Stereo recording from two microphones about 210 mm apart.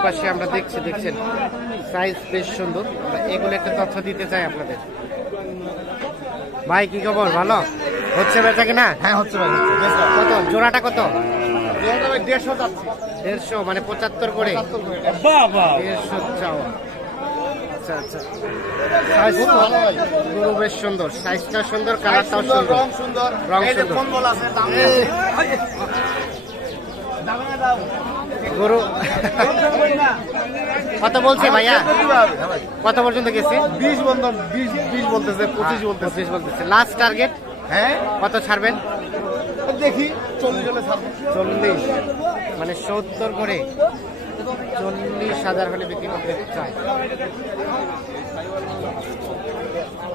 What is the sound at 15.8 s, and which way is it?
Speech, 5° right (ahead or behind).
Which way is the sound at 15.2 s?
40° right (ahead or behind).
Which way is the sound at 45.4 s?
5° right (ahead or behind).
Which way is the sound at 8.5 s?
10° right (ahead or behind).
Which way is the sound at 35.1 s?
Centre (ahead or behind).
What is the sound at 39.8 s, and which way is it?
Speech, 15° right (ahead or behind).